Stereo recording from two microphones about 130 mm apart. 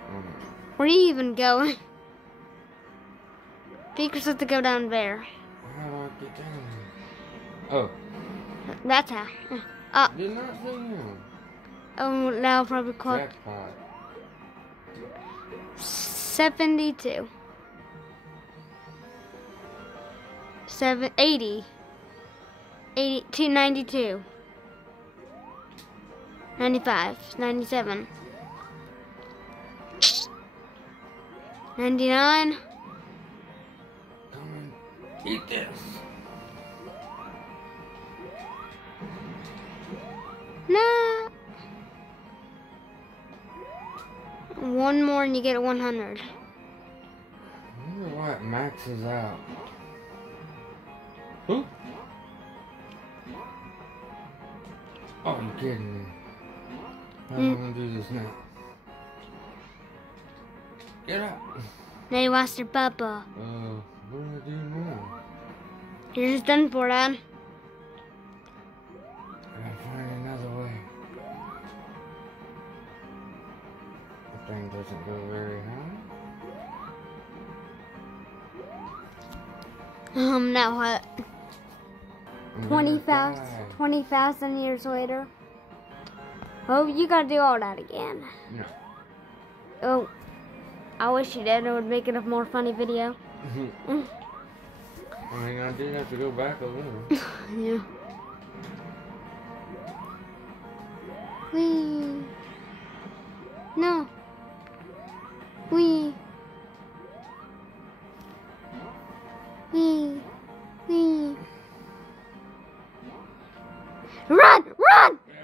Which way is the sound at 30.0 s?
Centre (ahead or behind).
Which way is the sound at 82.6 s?
30° left (ahead or behind).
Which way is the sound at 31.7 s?
5° left (ahead or behind).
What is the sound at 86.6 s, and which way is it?
Speech, 20° left (ahead or behind).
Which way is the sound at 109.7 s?
Centre (ahead or behind).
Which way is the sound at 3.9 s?
5° left (ahead or behind).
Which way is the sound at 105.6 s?
Centre (ahead or behind).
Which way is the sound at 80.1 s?
5° right (ahead or behind).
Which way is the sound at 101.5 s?
Centre (ahead or behind).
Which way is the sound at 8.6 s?
5° left (ahead or behind).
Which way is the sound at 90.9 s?
10° right (ahead or behind).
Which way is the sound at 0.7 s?
5° left (ahead or behind).